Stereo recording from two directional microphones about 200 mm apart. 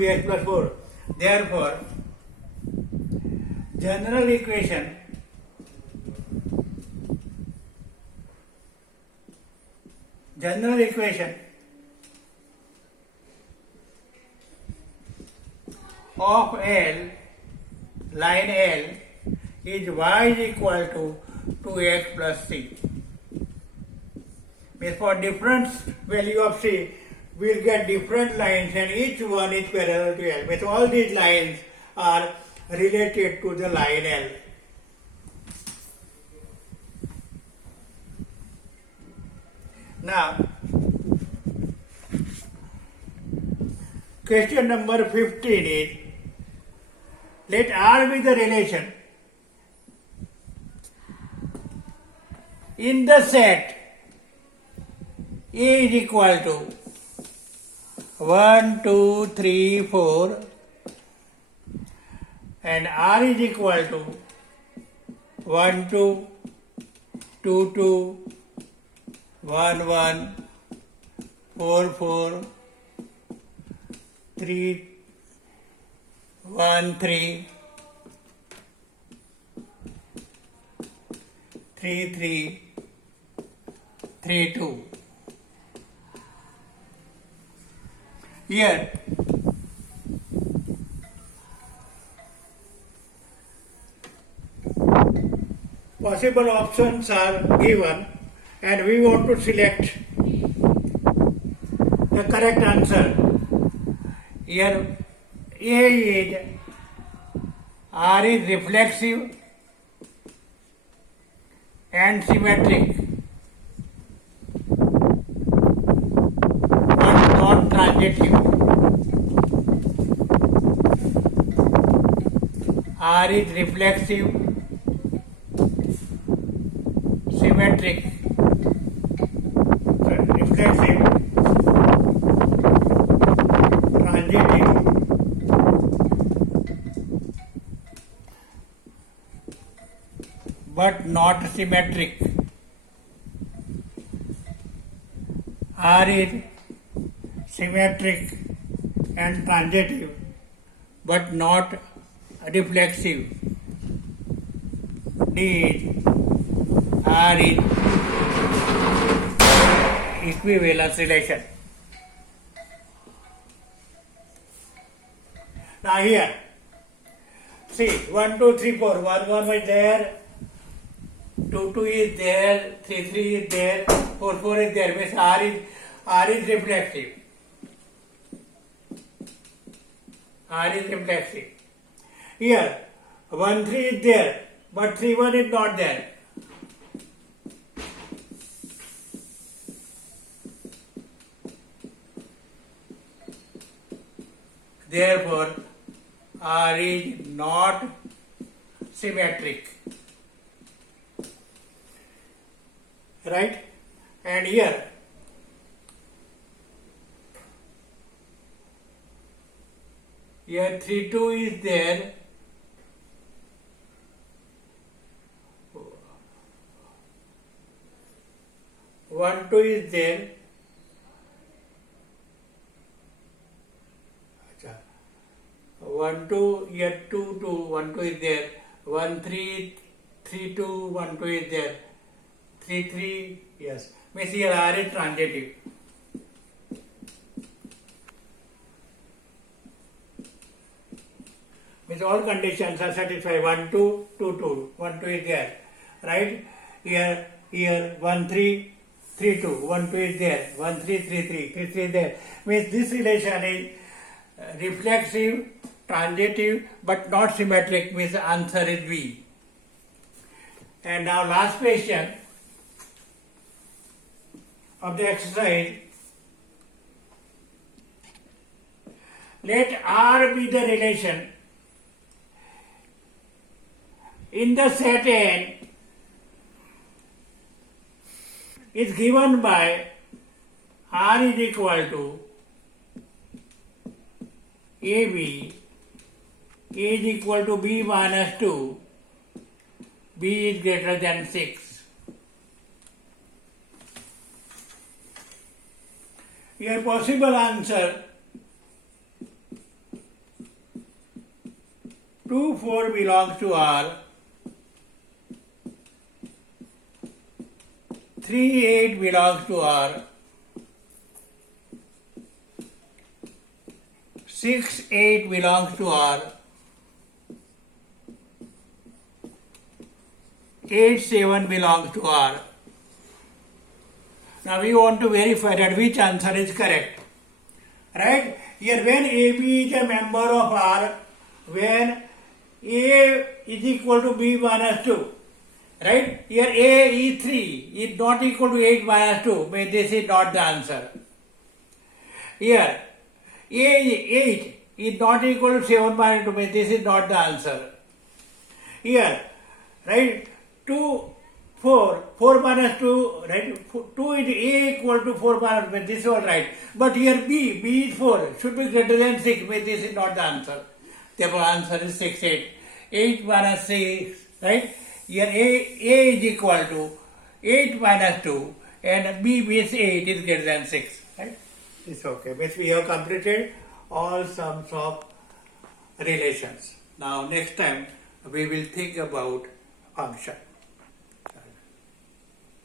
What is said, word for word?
x plus four. Therefore, general equation general equation of L, line L, is y is equal to two x plus c. Means for different value of c, we'll get different lines and each one is parallel to L. Means all these lines are related to the line L. Now, question number fifteen is, let R be the relation in the set A is equal to one, two, three, four and R is equal to one, two, two, two, one, one, four, four, three, one, three, three, three, three, two. Here, possible options are given and we want to select the correct answer. Here A is R is reflexive and symmetric but not transitive. R is reflexive, symmetric, reflexive, transitive, but not symmetric. R is symmetric and transitive, but not reflexive. D is R is equivalence relation. Now here, see, one, two, three, four, one, one is there, two, two is there, three, three is there, four, four is there, means R is, R is reflexive. R is reflexive. Here, one, three is there, but three, one is not there. Therefore, R is not symmetric. right? And here here three two is there. one two is there. one two, here two two, one two is there. one three, three two, one two is there. three three, yes. Means here R is transitive. Means all conditions are satisfied. one two, two two, one two is there. Right? Here, here one three, three two, one two is there. one three, three three, three three is there. Means this relation is reflexive, transitive, but not symmetric, means answer is B. And now last question of the exercise. Let R be the relation in the set N is given by R is equal to A B, A is equal to B minus two, B is greater than six. Your possible answer two, four belongs to R, three, eight belongs to R, six, eight belongs to R, eight, seven belongs to R. Now we want to verify that which answer is correct. Right? Here when A B is a member of R, when A is equal to B minus two. Right? Here A is three, is not equal to eight minus two. But this is not the answer. Here A eight is not equal to seven minus two. But this is not the answer. Here, right? two, four, four minus two, right? two is A equal to four minus two. This is all right. But here B, B is four, should be greater than six. But this is not the answer. Therefore, answer is six, eight. eight minus six, right? Here A, A is equal to eight minus two and B means eight is greater than six, right? It's okay. Means we have completed all sums of relations. Now, next time we will think about function.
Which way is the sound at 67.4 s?
45° right (ahead or behind).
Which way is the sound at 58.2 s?
30° right (ahead or behind).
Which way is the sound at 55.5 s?
30° right (ahead or behind).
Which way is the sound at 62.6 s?
30° right (ahead or behind).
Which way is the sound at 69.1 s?
40° right (ahead or behind).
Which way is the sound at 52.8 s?
35° right (ahead or behind).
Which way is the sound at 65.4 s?
35° right (ahead or behind).